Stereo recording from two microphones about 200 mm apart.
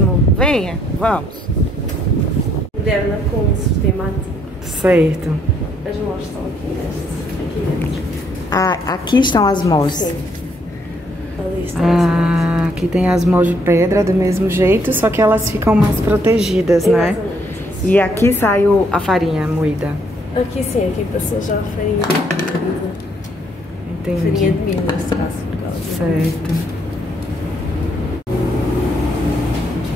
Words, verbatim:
Venha, vamos. Moderna com um sistema antigo. Certo. As mãos estão aqui, aqui dentro. Ah, aqui estão as mãos. Sim. Ali estão ah, as mãos. Aqui tem as mãos de pedra do mesmo jeito, só que elas ficam mais protegidas, né? E aqui saiu a farinha moída. Aqui sim, aqui passou já a farinha moída. Entendi. Farinha de milho, neste caso. Certo.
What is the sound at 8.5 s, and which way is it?
A woman's voice, 20° left (ahead or behind).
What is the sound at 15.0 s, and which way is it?
A woman's voice, 10° right (ahead or behind).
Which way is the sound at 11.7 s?
Centre (ahead or behind).